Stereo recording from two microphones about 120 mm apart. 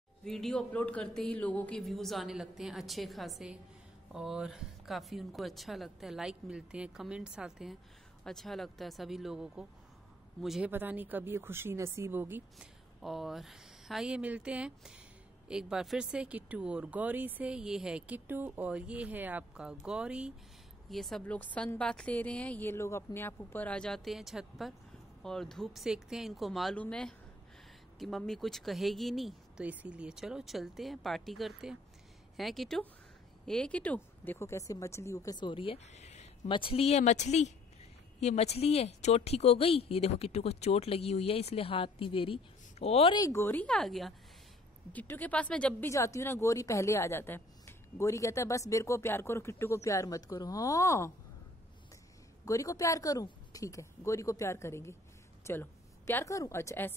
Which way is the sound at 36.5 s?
45° left (ahead or behind).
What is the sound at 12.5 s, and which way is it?
A woman's voice, 5° right (ahead or behind).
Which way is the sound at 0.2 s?
5° left (ahead or behind).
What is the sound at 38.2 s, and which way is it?
A woman's voice, 65° left (ahead or behind).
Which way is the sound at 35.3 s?
45° left (ahead or behind).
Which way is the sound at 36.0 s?
70° left (ahead or behind).